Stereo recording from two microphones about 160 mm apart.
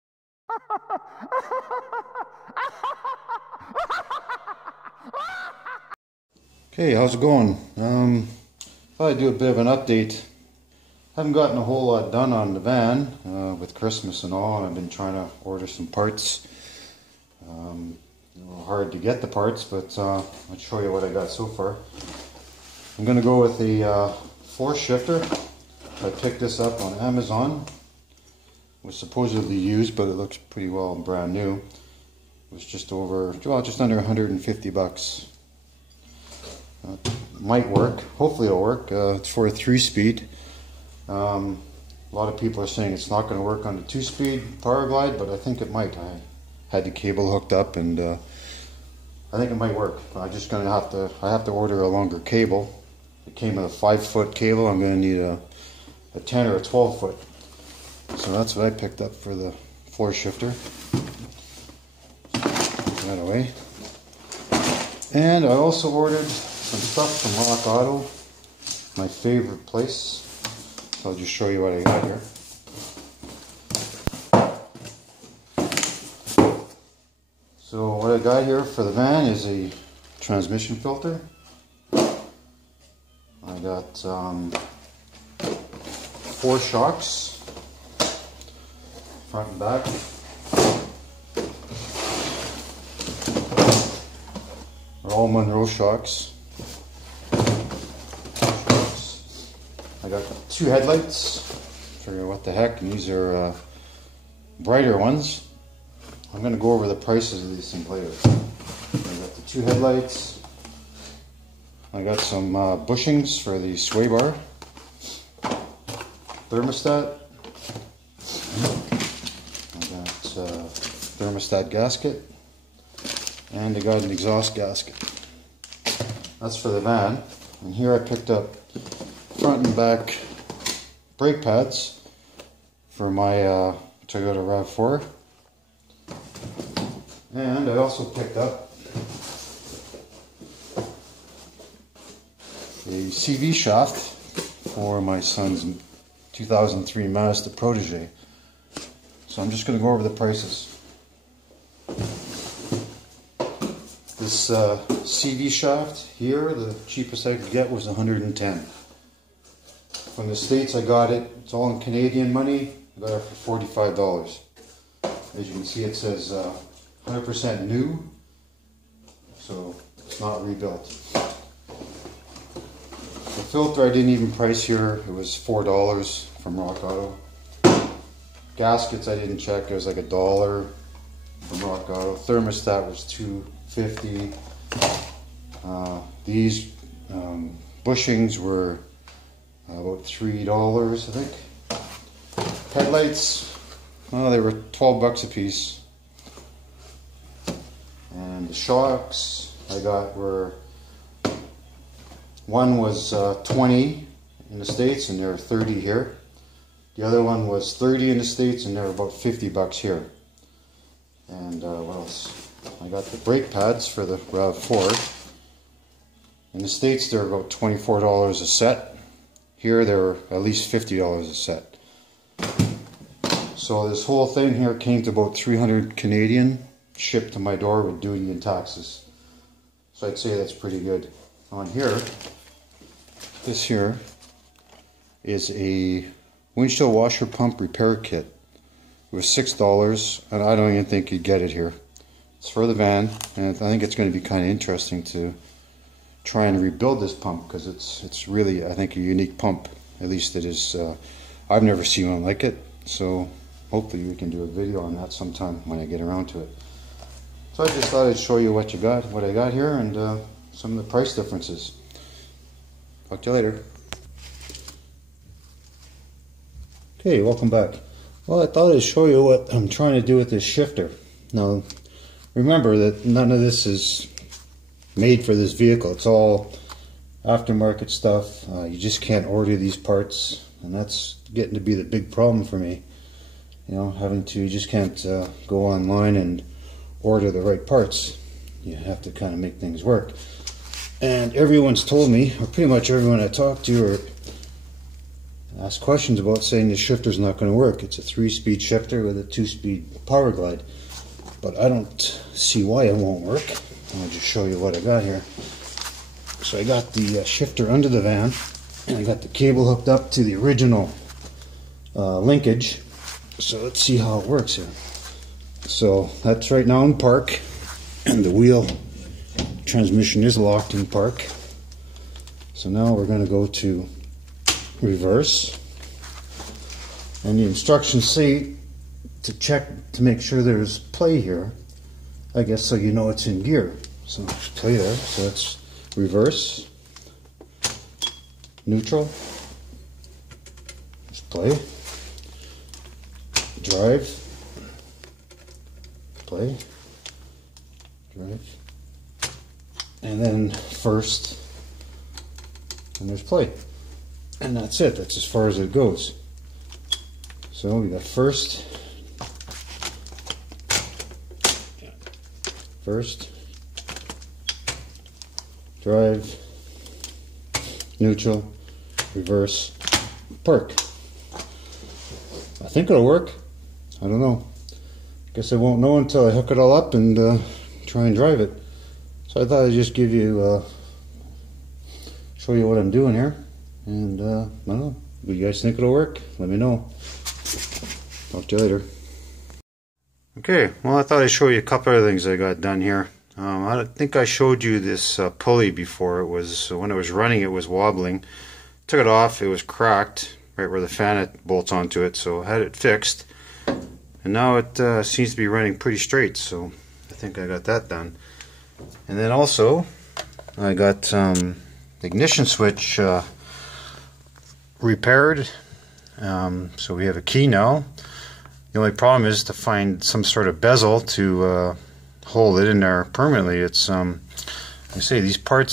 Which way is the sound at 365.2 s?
40° right (ahead or behind).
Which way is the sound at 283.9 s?
35° right (ahead or behind).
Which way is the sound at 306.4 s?
35° right (ahead or behind).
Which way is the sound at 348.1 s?
40° right (ahead or behind).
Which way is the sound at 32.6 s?
35° right (ahead or behind).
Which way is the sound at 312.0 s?
30° right (ahead or behind).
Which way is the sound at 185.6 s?
30° right (ahead or behind).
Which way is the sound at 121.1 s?
35° right (ahead or behind).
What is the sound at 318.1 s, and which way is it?
Speech, 60° right (ahead or behind).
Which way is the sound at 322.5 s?
35° right (ahead or behind).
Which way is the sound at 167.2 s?
35° right (ahead or behind).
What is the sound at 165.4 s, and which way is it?
Speech, 35° right (ahead or behind).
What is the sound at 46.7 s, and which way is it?
Speech, 35° right (ahead or behind).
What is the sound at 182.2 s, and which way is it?
Speech, 35° right (ahead or behind).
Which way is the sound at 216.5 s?
35° right (ahead or behind).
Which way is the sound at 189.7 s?
40° right (ahead or behind).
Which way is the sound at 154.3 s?
30° right (ahead or behind).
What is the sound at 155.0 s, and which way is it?
Speech, 30° right (ahead or behind).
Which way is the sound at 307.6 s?
35° right (ahead or behind).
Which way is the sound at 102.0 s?
40° right (ahead or behind).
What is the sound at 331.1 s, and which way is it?
Speech, 20° right (ahead or behind).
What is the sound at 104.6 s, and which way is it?
Speech, 40° right (ahead or behind).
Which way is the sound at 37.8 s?
25° right (ahead or behind).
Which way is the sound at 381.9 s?
30° right (ahead or behind).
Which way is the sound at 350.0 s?
30° right (ahead or behind).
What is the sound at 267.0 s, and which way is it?
Speech, 35° right (ahead or behind).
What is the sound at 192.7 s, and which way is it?
Speech, 30° right (ahead or behind).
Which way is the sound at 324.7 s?
35° right (ahead or behind).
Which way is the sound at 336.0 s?
35° right (ahead or behind).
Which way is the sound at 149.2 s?
45° right (ahead or behind).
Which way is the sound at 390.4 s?
10° left (ahead or behind).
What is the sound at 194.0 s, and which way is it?
Speech, 45° right (ahead or behind).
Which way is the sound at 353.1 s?
25° right (ahead or behind).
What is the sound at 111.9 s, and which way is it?
Speech, 45° right (ahead or behind).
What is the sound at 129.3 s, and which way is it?
Speech, 30° right (ahead or behind).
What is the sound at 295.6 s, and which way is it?
Speech, 35° right (ahead or behind).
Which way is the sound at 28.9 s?
40° right (ahead or behind).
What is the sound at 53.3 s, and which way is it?
Speech, 30° right (ahead or behind).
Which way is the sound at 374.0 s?
35° right (ahead or behind).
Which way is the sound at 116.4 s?
25° right (ahead or behind).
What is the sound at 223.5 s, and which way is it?
Speech, 30° right (ahead or behind).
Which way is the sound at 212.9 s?
30° right (ahead or behind).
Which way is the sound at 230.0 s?
30° right (ahead or behind).